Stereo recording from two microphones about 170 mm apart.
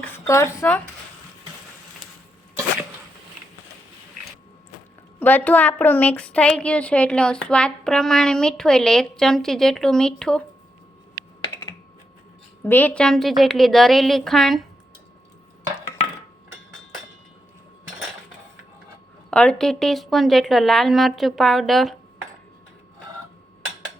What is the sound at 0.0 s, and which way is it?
Speech, 15° left (ahead or behind).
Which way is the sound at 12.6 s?
10° left (ahead or behind).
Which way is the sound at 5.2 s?
10° left (ahead or behind).